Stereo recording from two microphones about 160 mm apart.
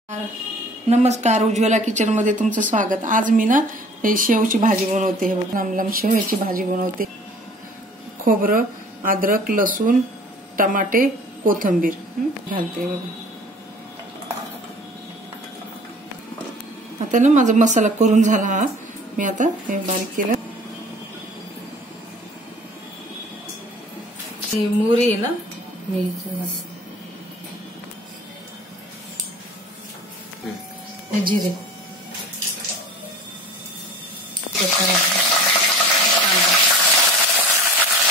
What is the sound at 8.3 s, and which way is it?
Speech, 60° right (ahead or behind).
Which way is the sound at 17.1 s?
50° right (ahead or behind).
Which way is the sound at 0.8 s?
45° right (ahead or behind).